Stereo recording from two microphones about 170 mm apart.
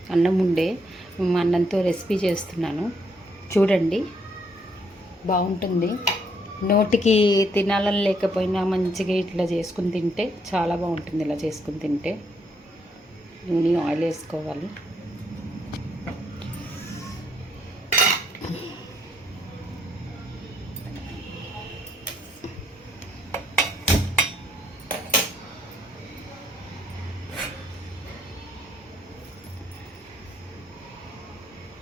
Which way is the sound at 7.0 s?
40° left (ahead or behind).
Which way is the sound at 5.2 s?
55° left (ahead or behind).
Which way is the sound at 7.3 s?
20° left (ahead or behind).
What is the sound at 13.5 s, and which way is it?
Speech, 5° right (ahead or behind).